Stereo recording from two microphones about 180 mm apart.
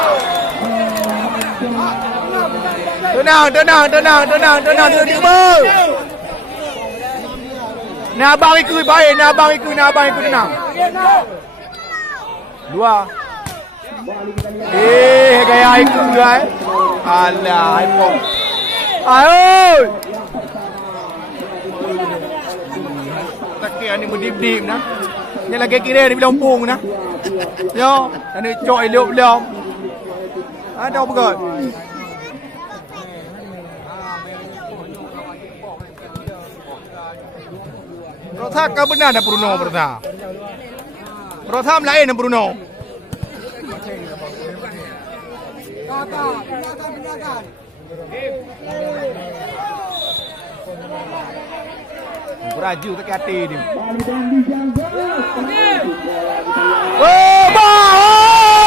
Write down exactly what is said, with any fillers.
Tenang, tenang, tenang, tenang, tenang, tiba-tiba. Ni abang ikut baik, ni abang ikut, ni abang ikut tenang. Luar. Eh, gaya ikut guys. Alah, iPhone. Ayo. Tak kira ni berdip-dip nah. Ni lagi kira ni bilang pung nah. Yo, ni cok elok belum. Ada apa kot? Rotha kau benar dah Bruno Rotha. Rotha lain dah Bruno. Kata, binatang binatang. Beraju tak hati dia. Oh, bah!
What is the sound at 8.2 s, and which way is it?
A man's voice, 10° right (ahead or behind).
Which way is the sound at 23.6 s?
5° left (ahead or behind).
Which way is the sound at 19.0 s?
10° right (ahead or behind).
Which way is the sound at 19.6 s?
10° right (ahead or behind).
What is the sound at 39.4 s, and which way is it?
A man's voice, centre (ahead or behind).